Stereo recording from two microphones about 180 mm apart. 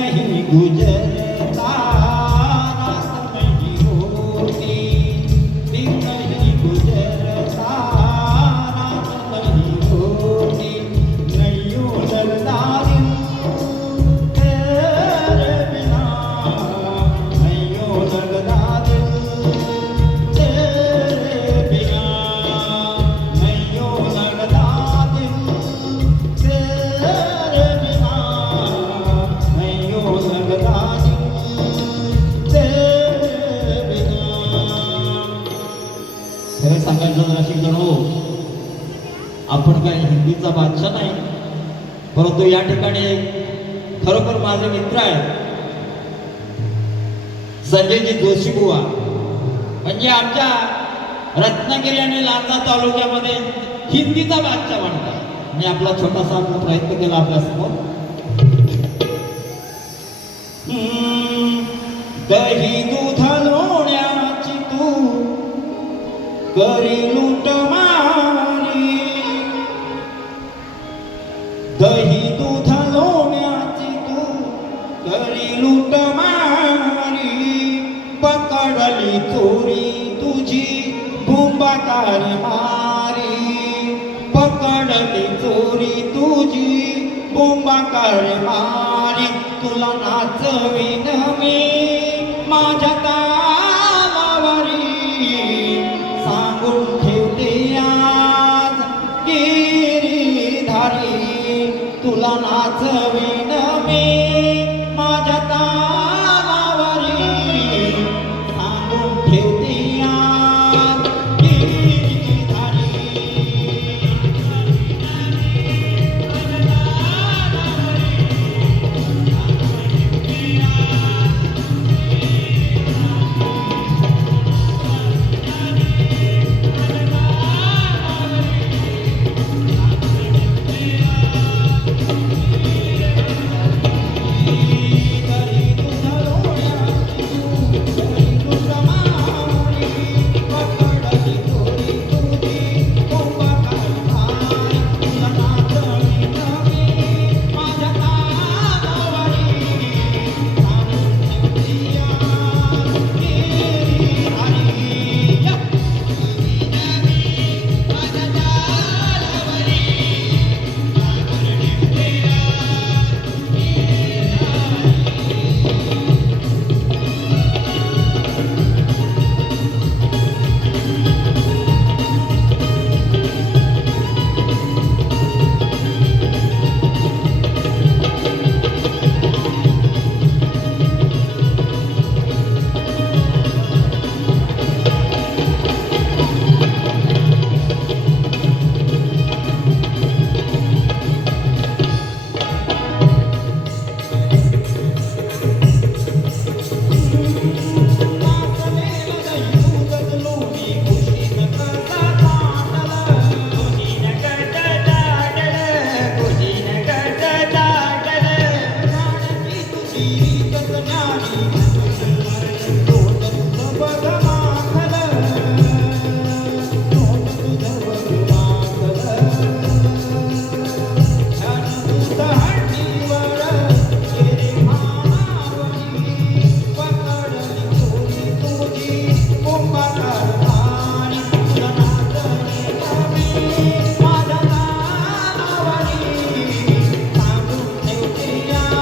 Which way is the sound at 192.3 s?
30° left (ahead or behind).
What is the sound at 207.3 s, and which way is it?
Music, 30° left (ahead or behind).